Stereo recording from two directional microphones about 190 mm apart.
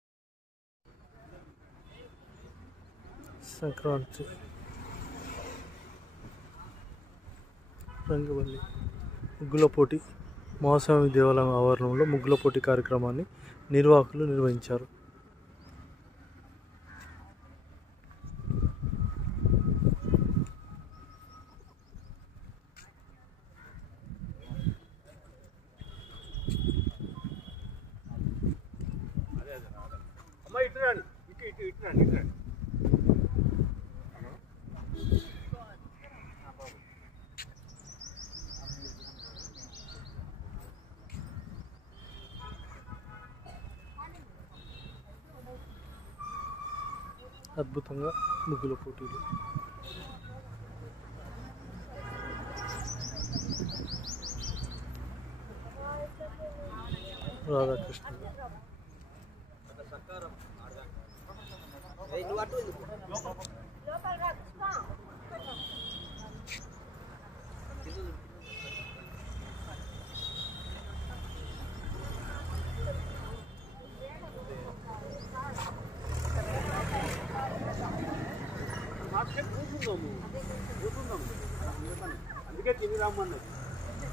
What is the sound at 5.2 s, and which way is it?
Vehicle, 50° left (ahead or behind).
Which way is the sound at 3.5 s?
5° left (ahead or behind).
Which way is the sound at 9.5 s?
5° left (ahead or behind).